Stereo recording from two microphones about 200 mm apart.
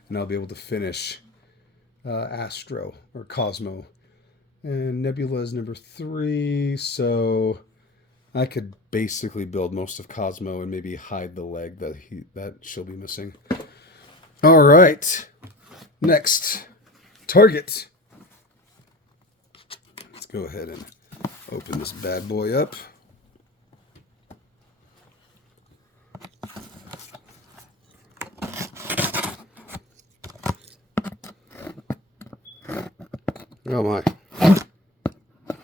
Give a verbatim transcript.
and I'll be able to finish uh, Astro or Cosmo. And Nebula is number three, so I could basically build most of Cosmo and maybe hide the leg that he that she'll be missing. All right, next target. Let's go ahead and open this bad boy up. Oh my.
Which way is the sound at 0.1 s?
55° left (ahead or behind).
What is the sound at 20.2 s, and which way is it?
Speech, 50° left (ahead or behind).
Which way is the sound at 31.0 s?
10° left (ahead or behind).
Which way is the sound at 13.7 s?
55° left (ahead or behind).